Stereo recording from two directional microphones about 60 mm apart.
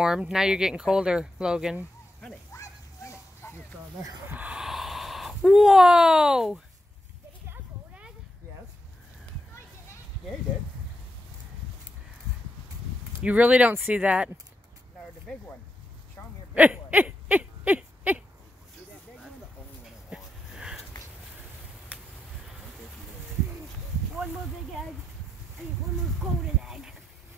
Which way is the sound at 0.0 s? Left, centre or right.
Centre.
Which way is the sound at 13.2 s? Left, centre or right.
Right.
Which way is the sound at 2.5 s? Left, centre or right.
Left.